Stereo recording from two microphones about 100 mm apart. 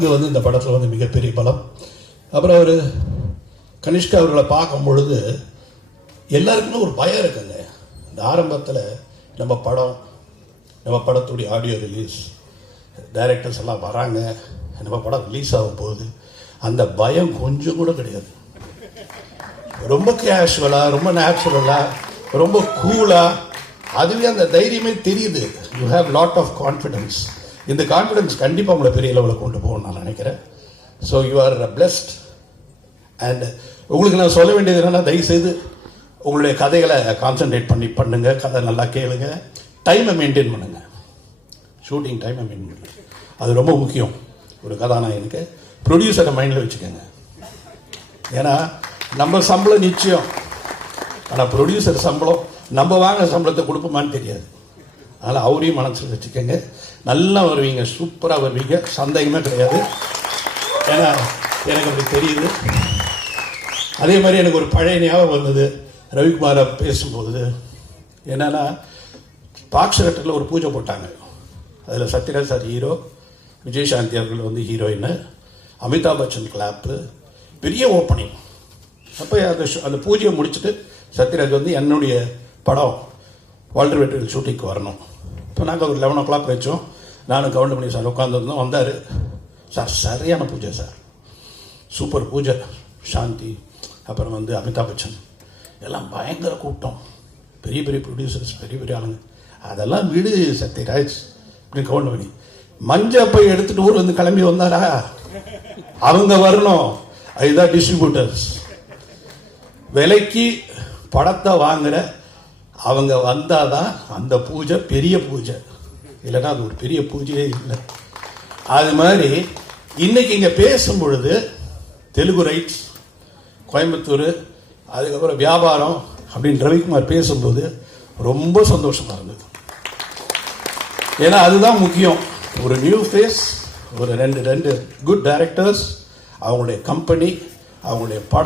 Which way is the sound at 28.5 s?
20° right (ahead or behind).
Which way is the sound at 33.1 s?
20° right (ahead or behind).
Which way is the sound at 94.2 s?
20° right (ahead or behind).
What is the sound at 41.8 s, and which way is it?
A man's voice, 20° right (ahead or behind).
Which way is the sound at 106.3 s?
20° right (ahead or behind).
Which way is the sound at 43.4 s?
15° right (ahead or behind).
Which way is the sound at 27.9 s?
30° right (ahead or behind).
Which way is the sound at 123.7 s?
15° right (ahead or behind).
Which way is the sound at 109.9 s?
20° right (ahead or behind).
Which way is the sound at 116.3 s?
20° right (ahead or behind).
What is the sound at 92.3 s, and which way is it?
A man's voice, 20° right (ahead or behind).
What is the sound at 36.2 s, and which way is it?
A man's voice, 15° right (ahead or behind).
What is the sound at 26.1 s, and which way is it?
A man's voice, 20° right (ahead or behind).